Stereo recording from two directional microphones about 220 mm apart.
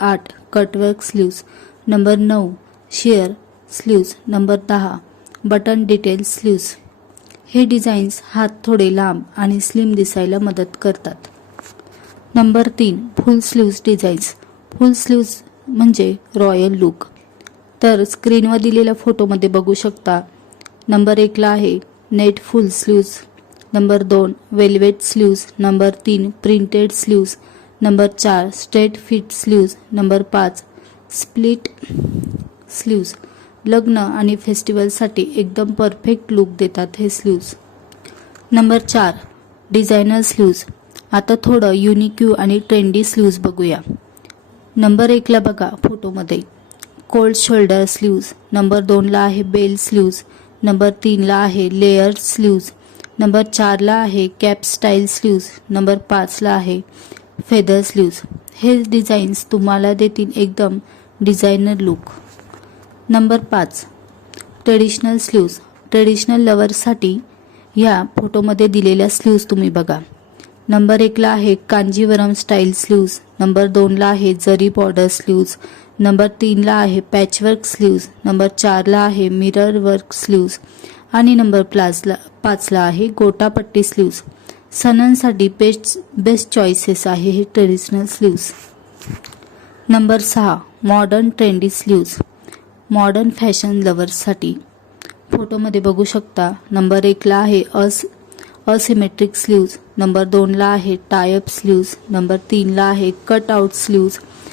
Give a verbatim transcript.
आठ cutwork sleeves, number नऊ share sleeves, number दहा बटन डिटेल स्लीव्स. हे डिझाईन्स हात थोडे लांब आणि स्लिम दिसायला मदत करतात. नंबर तीन फुल स्लीव्स डिझाईन्स. फुल स्लीव्स म्हणजे रॉयल लुक. तर स्क्रीनवर दिलेल्या फोटोमध्ये बघू शकता. नंबर एकला आहे नेट फुल स्लीव्स, नंबर दोन वेल्वेट स्लीव्स, नंबर तीन प्रिंटेड स्लीव्स, नंबर चार स्ट्रेट फिट स्लीव्स, नंबर पाच स्प्लिट स्लीव्स. लग्न आणि फेस्टिवलसाठी एकदम परफेक्ट लुक देतात हे स्लीव्स. नंबर चार डिझायनर स्लीव्स. आता थोडं युनिक्यू आणि ट्रेंडी स्लीव्स बघूया. नंबर एकला बघा फोटोमध्ये कोल्ड शोल्डर स्लीव्स, नंबर दोनला आहे बेल स्लीव्स, नंबर तीनला आहे लेयर स्लीव्स, नंबर चारला आहे कॅप स्टाईल स्लीव्स, नंबर पाचला आहे फेदर स्लीव्स. हे डिझाईन्स तुम्हाला देतील एकदम डिझायनर लुक. नंबर पाच ट्रेडिशनल स्लीव्स. ट्रेडिशनल लवर्ससाठी ह्या फोटोमध्ये दिलेल्या स्लीव्स तुम्ही बघा. नंबर एकला आहे कांजीवरम स्टाईल स्लीव्स, नंबर दोनला आहे जरी बॉर्डर स्लीव्स, नंबर तीनला आहे पॅचवर्क स्लीव्स, नंबर चारला आहे मिरर वर्क स्लीव्स आणि नंबर प्लाजला पाचला आहे गोटापट्टी स्लीव्स. सणांसाठी बेस्ट बेस्ट चॉईसेस आहे हे ट्रेडिशनल स्लीव्स. नंबर सहा modern trendy sleeves. Modern fashion लवर्ससाठी फोटोमध्ये बघू शकता. नंबर एकला आहे अस असिमेट्रिक स्लीव्स, नंबर दोनला आहे टायअप स्लीव्स, नंबर तीनला आहे कट आउट स्लीव्स,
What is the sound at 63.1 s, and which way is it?
A woman's voice, 50° left (ahead or behind).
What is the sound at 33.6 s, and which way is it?
A woman's voice, 50° left (ahead or behind).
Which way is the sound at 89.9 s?
50° left (ahead or behind).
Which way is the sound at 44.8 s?
50° left (ahead or behind).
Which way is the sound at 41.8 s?
50° left (ahead or behind).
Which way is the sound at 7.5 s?
45° left (ahead or behind).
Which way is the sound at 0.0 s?
50° left (ahead or behind).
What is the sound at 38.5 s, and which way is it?
A woman's voice, 50° left (ahead or behind).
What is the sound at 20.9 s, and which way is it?
A woman's voice, 45° left (ahead or behind).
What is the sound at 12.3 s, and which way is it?
Speech, 45° left (ahead or behind).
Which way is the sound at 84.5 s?
50° left (ahead or behind).